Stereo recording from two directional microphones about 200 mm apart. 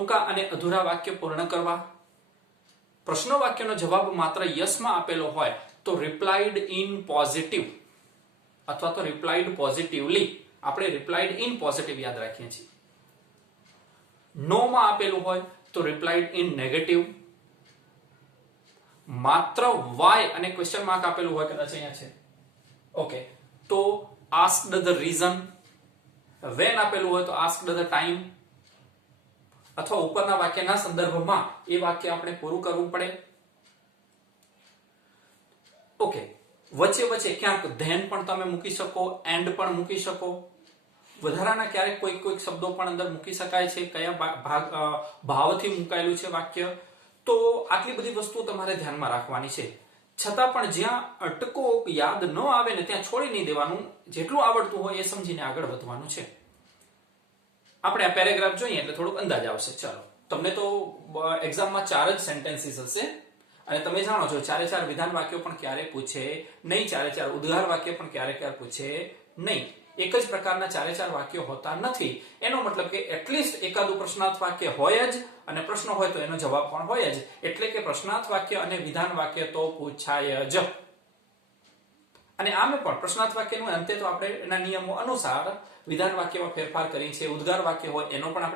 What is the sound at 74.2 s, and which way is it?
Speech, 15° left (ahead or behind).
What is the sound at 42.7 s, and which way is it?
Speech, 10° left (ahead or behind).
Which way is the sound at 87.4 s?
15° left (ahead or behind).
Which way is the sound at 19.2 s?
Centre (ahead or behind).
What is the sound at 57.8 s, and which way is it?
Speech, 5° left (ahead or behind).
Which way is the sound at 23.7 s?
10° left (ahead or behind).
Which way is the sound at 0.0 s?
10° left (ahead or behind).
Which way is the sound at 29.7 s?
15° left (ahead or behind).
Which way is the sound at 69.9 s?
15° left (ahead or behind).